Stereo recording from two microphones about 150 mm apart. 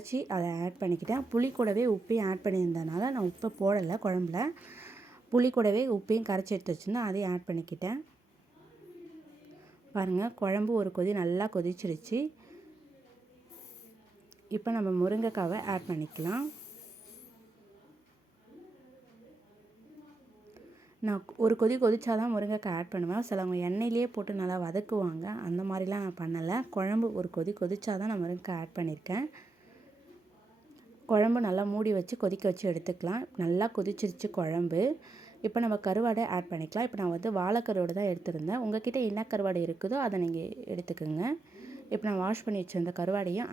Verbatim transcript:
வச்சு அதை ஆட் பண்ணிக்கிட்டேன். புளி கூடவே உப்பையும் ஆட் பண்ணியிருந்ததுனால நான் உப்பை போடலை குழம்புல. புளி கூடவே உப்பையும் கரைச்சி எடுத்து வச்சுருந்தேன், அதையும் ஆட் பண்ணிக்கிட்டேன். பாருங்கள், குழம்பு ஒரு கொதி நல்லா கொதிச்சிருச்சு. இப்போ நம்ம முருங்கைக்காவை ஆட் பண்ணிக்கலாம். நான் ஒரு கொதி கொதிச்சாதான் முருங்கைக்காய் ஆட் பண்ணுவேன். சிலவங்க எண்ணெயிலே போட்டு நல்லா வதக்குவாங்க, அந்த மாதிரிலாம் நான் பண்ணலை. குழம்பு ஒரு கொதி கொதிச்சாதான் நான் முருங்கைக்காய் ஆட் பண்ணியிருக்கேன். குழம்பு நல்லா மூடி வச்சு கொதிக்க வச்சு எடுத்துக்கலாம். நல்லா கொதிச்சிருச்சு குழம்பு. இப்போ நம்ம கருவாடை ஆட் பண்ணிக்கலாம். இப்போ நான் வந்து வாழைக்கருவாடு தான் எடுத்திருந்தேன். உங்கள்கிட்ட என்ன கருவாடு இருக்குதோ அதை நீங்கள் எடுத்துக்கோங்க. இப்போ நான் வாஷ் பண்ணி வச்சுருந்த கருவாடையும்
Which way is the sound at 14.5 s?
15° right (ahead or behind).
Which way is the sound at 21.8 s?
20° right (ahead or behind).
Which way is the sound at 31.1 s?
15° right (ahead or behind).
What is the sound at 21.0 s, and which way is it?
A woman's voice, 15° right (ahead or behind).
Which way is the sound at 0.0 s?
20° right (ahead or behind).